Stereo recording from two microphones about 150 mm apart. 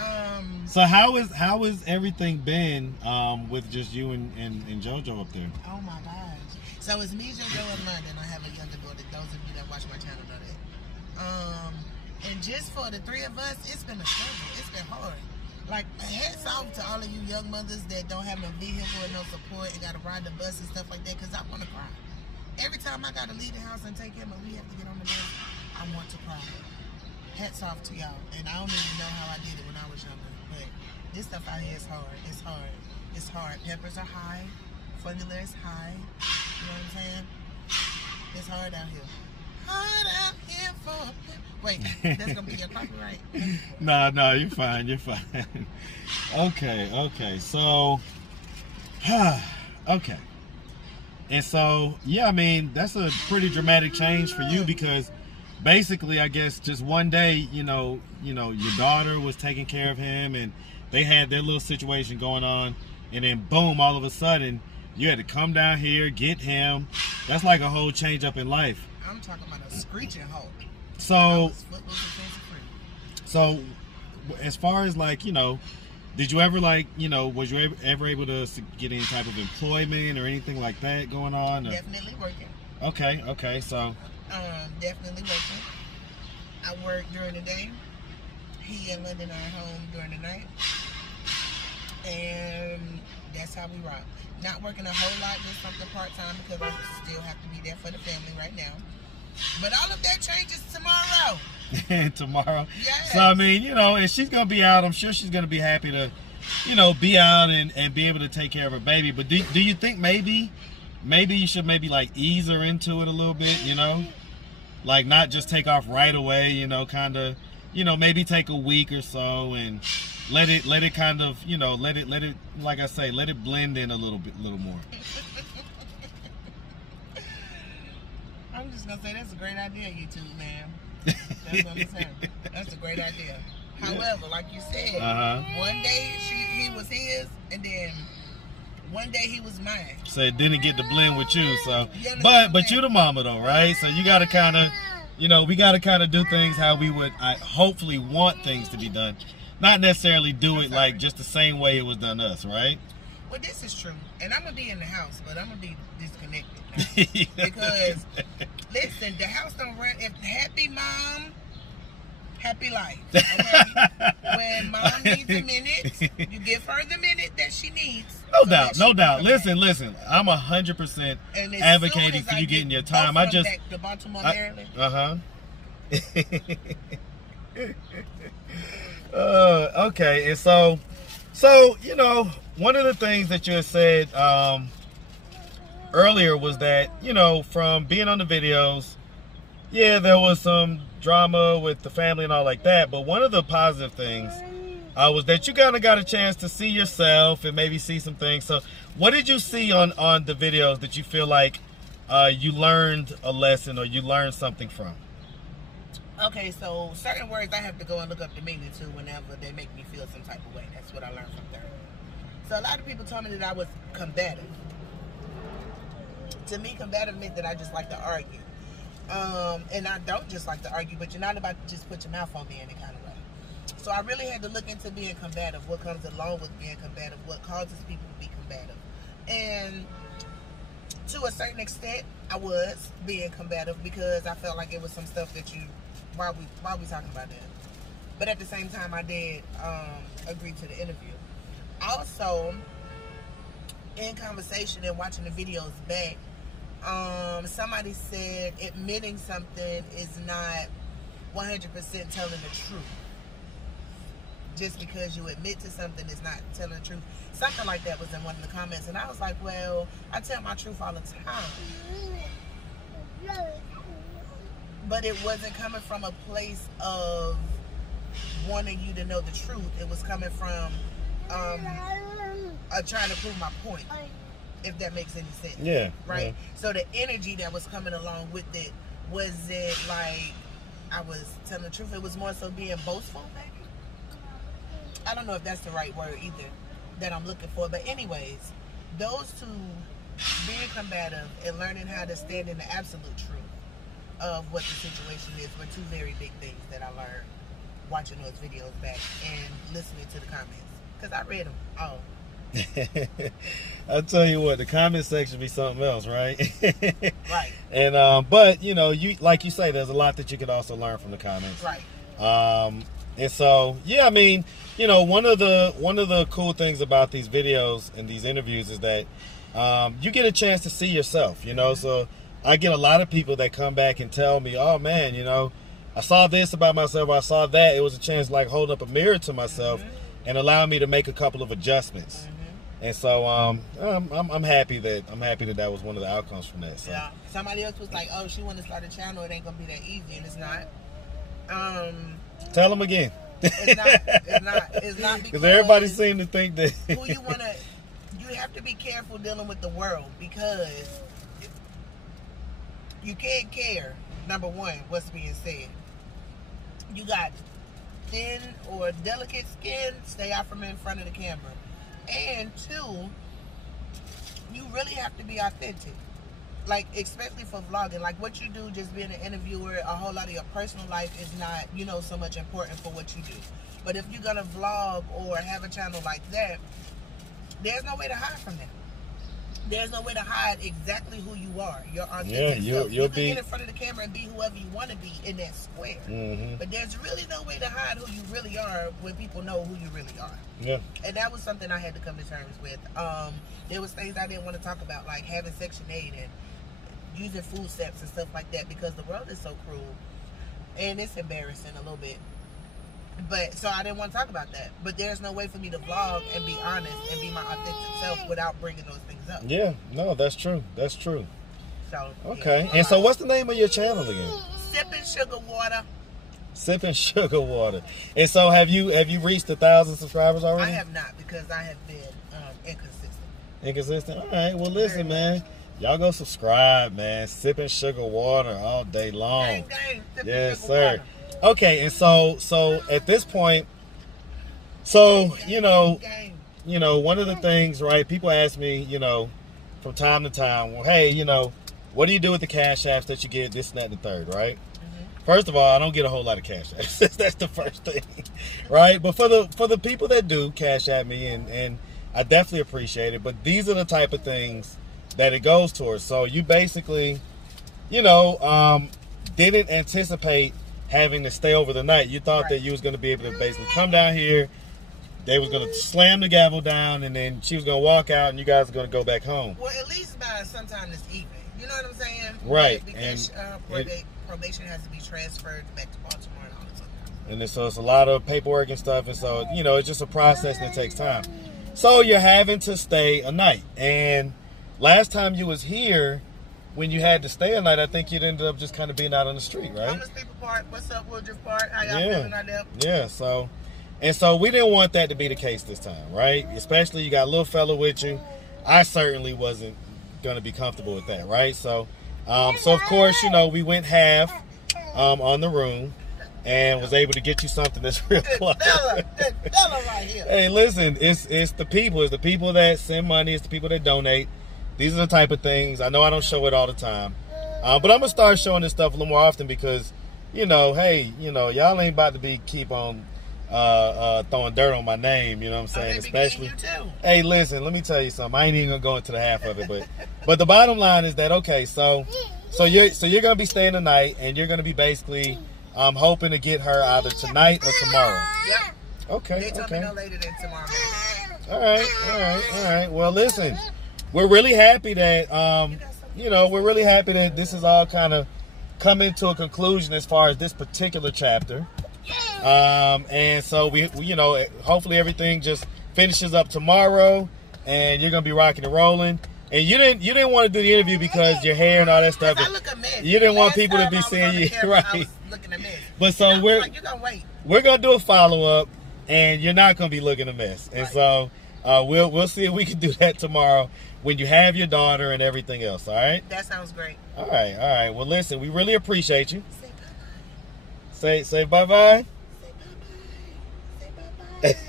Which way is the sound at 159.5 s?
70° right (ahead or behind).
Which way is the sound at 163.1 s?
50° right (ahead or behind).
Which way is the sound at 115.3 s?
45° right (ahead or behind).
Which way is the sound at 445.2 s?
45° right (ahead or behind).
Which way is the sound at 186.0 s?
50° right (ahead or behind).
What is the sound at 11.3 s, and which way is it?
Speech, 25° right (ahead or behind).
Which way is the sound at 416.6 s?
45° right (ahead or behind).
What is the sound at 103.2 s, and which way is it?
Speech, 50° right (ahead or behind).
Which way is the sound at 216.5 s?
20° right (ahead or behind).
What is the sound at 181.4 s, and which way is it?
A man's voice, 60° right (ahead or behind).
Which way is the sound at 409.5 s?
40° right (ahead or behind).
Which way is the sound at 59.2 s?
45° right (ahead or behind).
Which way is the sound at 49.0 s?
50° right (ahead or behind).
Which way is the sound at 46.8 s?
50° right (ahead or behind).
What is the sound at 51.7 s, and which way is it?
Speech, 45° right (ahead or behind).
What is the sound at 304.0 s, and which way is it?
Speech, 50° right (ahead or behind).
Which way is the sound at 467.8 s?
45° right (ahead or behind).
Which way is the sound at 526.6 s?
10° right (ahead or behind).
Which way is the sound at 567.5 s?
40° right (ahead or behind).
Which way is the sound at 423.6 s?
50° right (ahead or behind).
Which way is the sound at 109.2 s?
50° right (ahead or behind).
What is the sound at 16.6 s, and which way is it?
Speech, 25° right (ahead or behind).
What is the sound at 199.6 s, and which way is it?
Speech, 50° right (ahead or behind).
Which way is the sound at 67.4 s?
45° right (ahead or behind).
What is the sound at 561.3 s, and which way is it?
A man's voice, 40° right (ahead or behind).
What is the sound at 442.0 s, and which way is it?
Speech, 40° right (ahead or behind).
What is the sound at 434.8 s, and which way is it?
Speech, 40° right (ahead or behind).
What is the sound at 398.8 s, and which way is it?
Speech, 15° right (ahead or behind).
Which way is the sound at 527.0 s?
35° right (ahead or behind).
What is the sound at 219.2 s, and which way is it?
A man's voice, 20° right (ahead or behind).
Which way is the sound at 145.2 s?
40° right (ahead or behind).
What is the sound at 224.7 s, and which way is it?
Speech, 15° right (ahead or behind).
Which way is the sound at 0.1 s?
55° right (ahead or behind).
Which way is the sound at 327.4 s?
40° right (ahead or behind).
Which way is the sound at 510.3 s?
35° right (ahead or behind).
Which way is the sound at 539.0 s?
40° right (ahead or behind).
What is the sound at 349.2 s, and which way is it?
A man's voice, 10° right (ahead or behind).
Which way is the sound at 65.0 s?
45° right (ahead or behind).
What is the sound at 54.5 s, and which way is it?
Speech, 45° right (ahead or behind).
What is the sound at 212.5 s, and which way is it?
Speech, 15° right (ahead or behind).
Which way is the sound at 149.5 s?
50° right (ahead or behind).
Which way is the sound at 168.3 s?
55° right (ahead or behind).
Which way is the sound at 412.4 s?
40° right (ahead or behind).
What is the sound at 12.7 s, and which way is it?
Speech, 25° right (ahead or behind).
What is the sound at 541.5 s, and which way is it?
Speech, 35° right (ahead or behind).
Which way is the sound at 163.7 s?
60° right (ahead or behind).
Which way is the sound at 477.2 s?
35° right (ahead or behind).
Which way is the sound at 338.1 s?
10° right (ahead or behind).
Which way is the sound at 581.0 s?
35° right (ahead or behind).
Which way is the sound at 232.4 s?
15° right (ahead or behind).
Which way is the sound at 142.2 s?
50° right (ahead or behind).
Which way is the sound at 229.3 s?
15° right (ahead or behind).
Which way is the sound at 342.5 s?
40° right (ahead or behind).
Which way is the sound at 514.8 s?
35° right (ahead or behind).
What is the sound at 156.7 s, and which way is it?
A man's voice, 50° right (ahead or behind).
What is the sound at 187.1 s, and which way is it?
Speech, 45° right (ahead or behind).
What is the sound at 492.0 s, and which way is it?
A man's voice, 40° right (ahead or behind).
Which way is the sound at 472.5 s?
45° right (ahead or behind).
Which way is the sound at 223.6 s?
15° right (ahead or behind).